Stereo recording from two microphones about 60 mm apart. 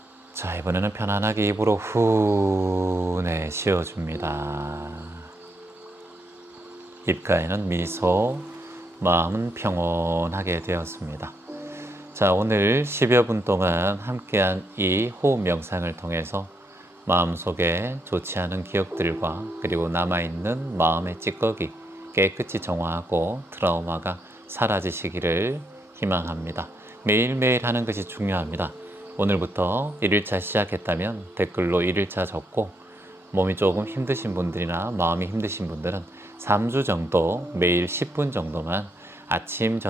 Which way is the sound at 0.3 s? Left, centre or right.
Right.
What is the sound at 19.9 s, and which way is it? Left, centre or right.
Speech, right.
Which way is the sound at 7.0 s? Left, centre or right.
Right.